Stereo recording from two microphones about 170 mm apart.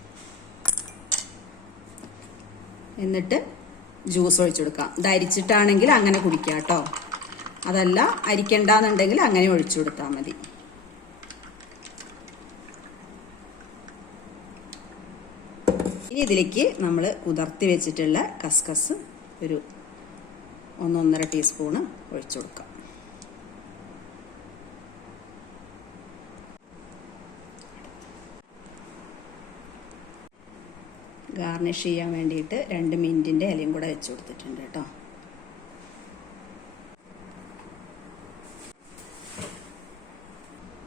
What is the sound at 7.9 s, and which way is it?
A woman's voice, 60° left (ahead or behind).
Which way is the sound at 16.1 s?
55° left (ahead or behind).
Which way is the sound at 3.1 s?
60° left (ahead or behind).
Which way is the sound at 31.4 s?
55° left (ahead or behind).